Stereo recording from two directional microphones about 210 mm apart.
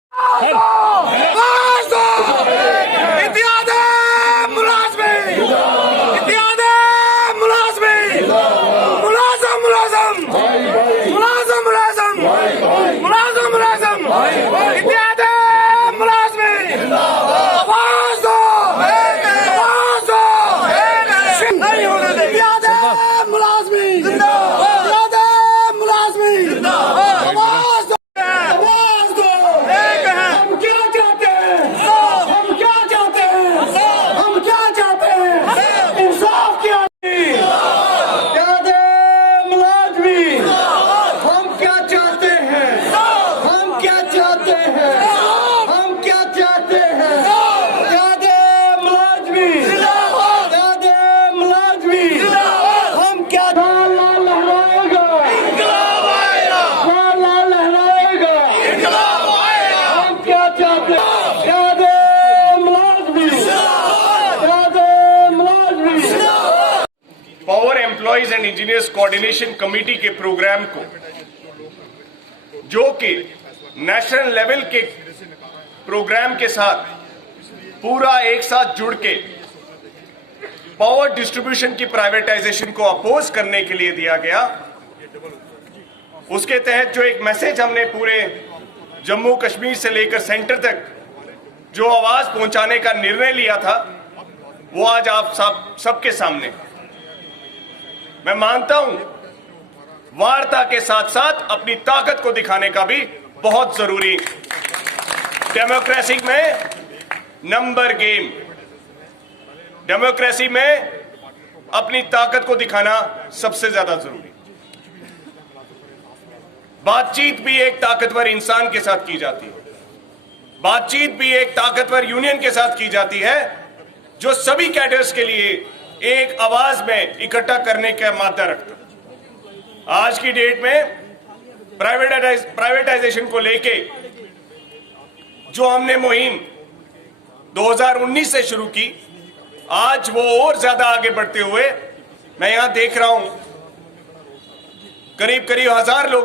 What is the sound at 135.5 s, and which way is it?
A man's voice, centre (ahead or behind).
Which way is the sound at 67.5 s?
10° left (ahead or behind).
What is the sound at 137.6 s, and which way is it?
A man's voice, centre (ahead or behind).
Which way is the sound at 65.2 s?
45° left (ahead or behind).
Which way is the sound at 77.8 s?
5° left (ahead or behind).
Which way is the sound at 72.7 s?
5° left (ahead or behind).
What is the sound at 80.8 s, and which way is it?
A man's voice, 10° left (ahead or behind).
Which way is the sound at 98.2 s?
5° left (ahead or behind).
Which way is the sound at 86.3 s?
Centre (ahead or behind).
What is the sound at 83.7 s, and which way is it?
A man's voice, 5° left (ahead or behind).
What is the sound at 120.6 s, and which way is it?
A man's voice, centre (ahead or behind).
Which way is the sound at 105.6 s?
Centre (ahead or behind).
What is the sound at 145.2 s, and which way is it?
A man's voice, centre (ahead or behind).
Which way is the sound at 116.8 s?
Centre (ahead or behind).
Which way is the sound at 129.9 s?
Centre (ahead or behind).